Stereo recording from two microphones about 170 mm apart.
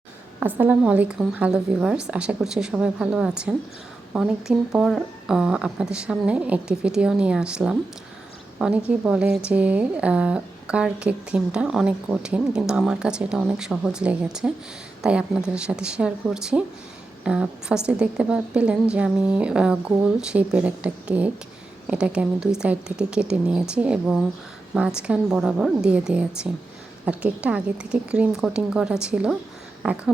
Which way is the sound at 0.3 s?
10° right (ahead or behind).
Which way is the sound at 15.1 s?
5° right (ahead or behind).